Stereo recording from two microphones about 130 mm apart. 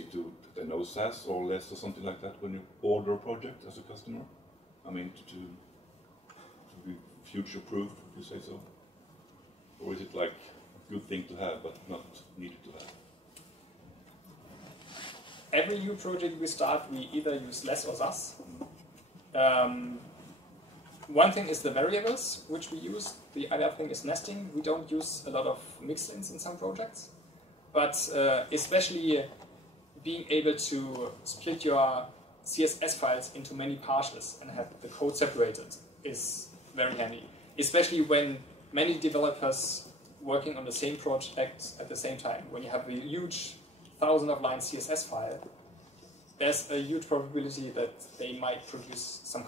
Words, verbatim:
do they know S A S or less or something like that when you order a project as a customer? I mean, to, to, to be future-proof, if you say so? Or is it like a good thing to have, but not needed to have? Every new project we start, we either use less or S A S. Mm. Um, one thing is the variables which we use. The other thing is nesting. We don't use a lot of mix-ins in some projects, but uh, especially being able to split your C S S files into many partials and have the code separated is very handy, especially when many developers working on the same project at the same time. When you have a huge thousand of line C S S file, there's a huge probability that they might produce some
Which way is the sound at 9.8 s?
55° left (ahead or behind).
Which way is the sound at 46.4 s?
50° left (ahead or behind).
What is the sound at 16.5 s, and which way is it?
Speech, 50° left (ahead or behind).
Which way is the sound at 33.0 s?
50° left (ahead or behind).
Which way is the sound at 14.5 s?
40° left (ahead or behind).